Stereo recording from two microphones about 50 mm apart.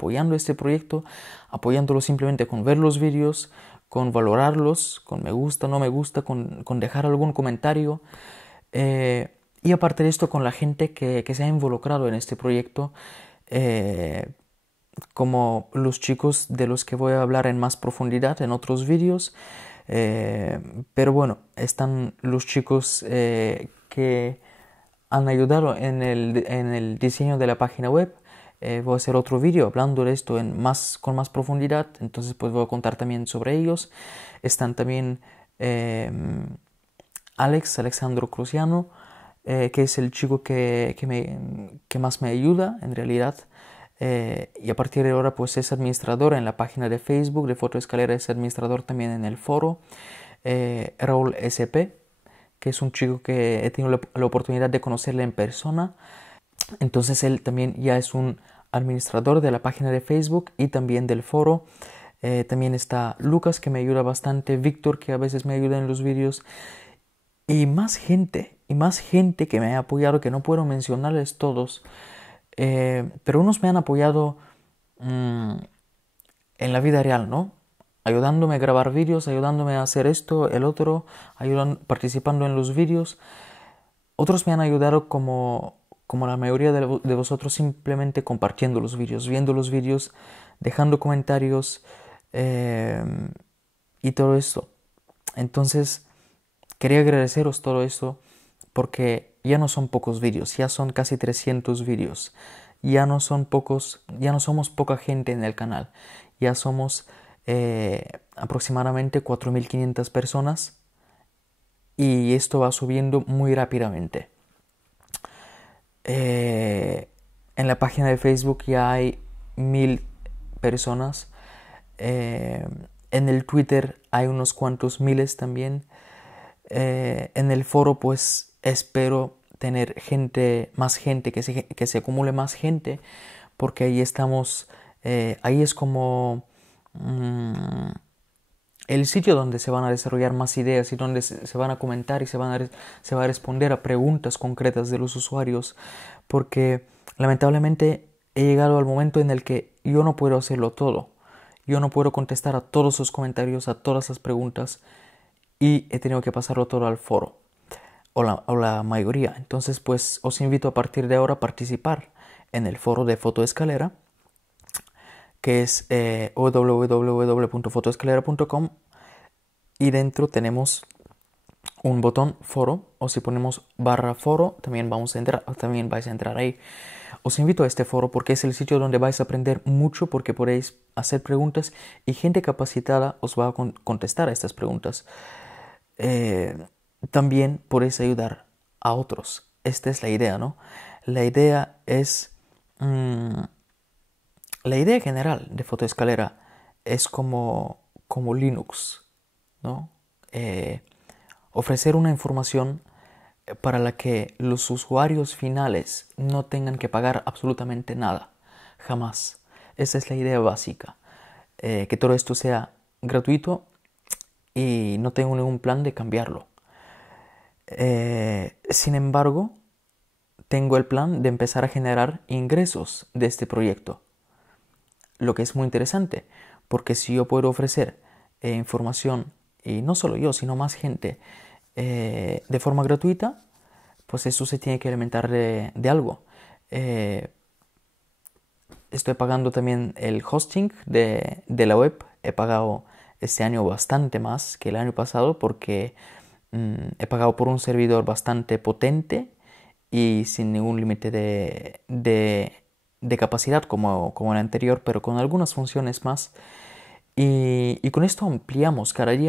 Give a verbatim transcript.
apoyando este proyecto, apoyándolo simplemente con ver los vídeos, con valorarlos, con me gusta, no me gusta, con, con dejar algún comentario. Eh, y aparte de esto, con la gente que, que se ha involucrado en este proyecto, eh, como los chicos de los que voy a hablar en más profundidad en otros vídeos. Eh, pero bueno, están los chicos eh, que han ayudado en el, en el diseño de la página web. Eh, voy a hacer otro vídeo hablando de esto en más, con más profundidad, entonces pues voy a contar también sobre ellos. Están también eh, Alex, Alexandro Cruciano, eh, que es el chico que, que, me, que más me ayuda en realidad. Eh, y a partir de ahora pues es administrador en la página de Facebook de Fotoescalera, es administrador también en el foro. Eh, Raúl S P, que es un chico que he tenido la, la oportunidad de conocerle en persona. Entonces él también ya es un administrador de la página de Facebook y también del foro. Eh, también está Lucas, que me ayuda bastante, Víctor, que a veces me ayuda en los vídeos, y más gente, y más gente que me ha apoyado, que no puedo mencionarles todos. Eh, pero unos me han apoyado mmm, en la vida real, ¿no? Ayudándome a grabar vídeos, ayudándome a hacer esto, el otro, ayudan, participando en los vídeos. Otros me han ayudado como, como la mayoría de, de vosotros, simplemente compartiendo los vídeos, viendo los vídeos, dejando comentarios eh, y todo esto. Entonces, quería agradeceros todo esto porque ya no son pocos vídeos, ya son casi trescientos vídeos. Ya no son pocos, ya no somos poca gente en el canal. Ya somos eh, aproximadamente cuatro mil quinientas personas y esto va subiendo muy rápidamente. Eh, en la página de Facebook ya hay mil personas. Eh, en el Twitter hay unos cuantos miles también. Eh, en el foro pues espero tener gente, más gente, que se, que se acumule más gente, porque ahí estamos, eh, ahí es como mmm, el sitio donde se van a desarrollar más ideas y donde se, se van a comentar y se, van a, se va a responder a preguntas concretas de los usuarios, porque lamentablemente he llegado al momento en el que yo no puedo hacerlo todo, yo no puedo contestar a todos los comentarios, a todas las preguntas, y he tenido que pasarlo todo al foro. O la, o la mayoría. Entonces pues os invito a partir de ahora a participar en el foro de Fotoescalera, que es eh, w w w punto fotoescalera punto com, y dentro tenemos un botón foro, o si ponemos barra foro también, vamos a entrar, también vais a entrar ahí. Os invito a este foro porque es el sitio donde vais a aprender mucho, porque podéis hacer preguntas y gente capacitada os va a con contestar a estas preguntas. Eh, También podéis ayudar a otros. Esta es la idea, ¿no? La idea es... Mmm, la idea general de Fotoescalera es como, como Linux, ¿no? Eh, ofrecer una información para la que los usuarios finales no tengan que pagar absolutamente nada. Jamás. Esa es la idea básica. Eh, que todo esto sea gratuito y no tengo ningún plan de cambiarlo. Eh, sin embargo, tengo el plan de empezar a generar ingresos de este proyecto, lo que es muy interesante, porque si yo puedo ofrecer eh, información, y no solo yo, sino más gente, eh, de forma gratuita, pues eso se tiene que alimentar de, de algo. Eh, estoy pagando también el hosting de, de la web. He pagado este año bastante más que el año pasado porque he pagado por un servidor bastante potente y sin ningún límite de, de, de capacidad como, como el anterior, pero con algunas funciones más. Y, y con esto ampliamos, cada día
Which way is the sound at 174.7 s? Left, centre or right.
Centre.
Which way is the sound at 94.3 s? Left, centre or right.
Left.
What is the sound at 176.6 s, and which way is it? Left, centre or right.
Speech, left.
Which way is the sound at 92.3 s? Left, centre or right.
Left.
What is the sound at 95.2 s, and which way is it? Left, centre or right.
Speech, left.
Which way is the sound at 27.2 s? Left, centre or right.
Left.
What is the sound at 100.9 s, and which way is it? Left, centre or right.
Speech, left.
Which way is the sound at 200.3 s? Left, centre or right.
Centre.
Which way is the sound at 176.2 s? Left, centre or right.
Centre.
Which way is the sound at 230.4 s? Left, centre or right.
Left.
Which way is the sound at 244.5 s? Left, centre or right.
Centre.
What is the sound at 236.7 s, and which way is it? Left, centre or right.
Speech, left.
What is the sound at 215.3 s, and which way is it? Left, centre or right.
Speech, centre.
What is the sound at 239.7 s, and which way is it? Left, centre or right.
Speech, centre.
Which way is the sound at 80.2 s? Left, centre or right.
Left.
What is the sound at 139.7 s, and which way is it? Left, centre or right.
Speech, centre.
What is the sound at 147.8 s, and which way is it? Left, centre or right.
Speech, left.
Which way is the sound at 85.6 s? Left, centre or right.
Left.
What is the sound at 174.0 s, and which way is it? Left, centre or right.
Speech, centre.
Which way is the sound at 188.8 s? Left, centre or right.
Left.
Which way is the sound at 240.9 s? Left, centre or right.
Left.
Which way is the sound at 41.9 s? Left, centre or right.
Left.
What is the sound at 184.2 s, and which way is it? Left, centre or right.
Speech, left.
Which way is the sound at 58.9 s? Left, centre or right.
Left.